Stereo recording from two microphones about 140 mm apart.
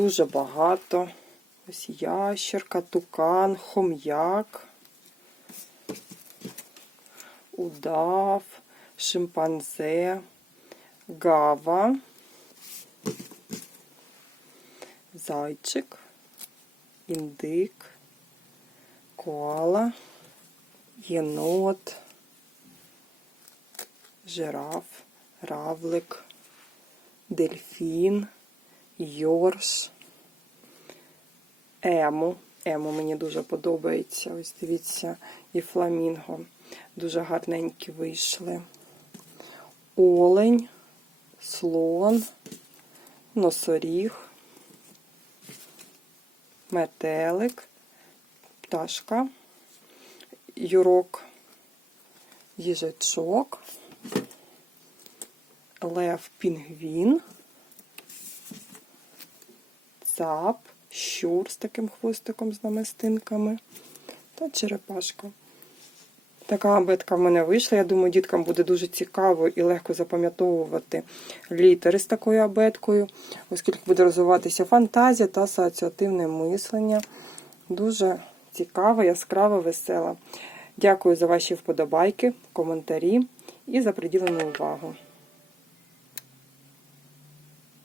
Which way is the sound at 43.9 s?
15° right (ahead or behind).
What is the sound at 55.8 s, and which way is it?
Speech, centre (ahead or behind).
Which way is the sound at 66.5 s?
5° right (ahead or behind).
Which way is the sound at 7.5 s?
5° left (ahead or behind).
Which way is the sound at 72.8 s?
25° right (ahead or behind).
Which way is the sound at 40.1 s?
15° right (ahead or behind).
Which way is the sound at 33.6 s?
25° right (ahead or behind).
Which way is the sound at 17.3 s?
Centre (ahead or behind).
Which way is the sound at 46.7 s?
10° right (ahead or behind).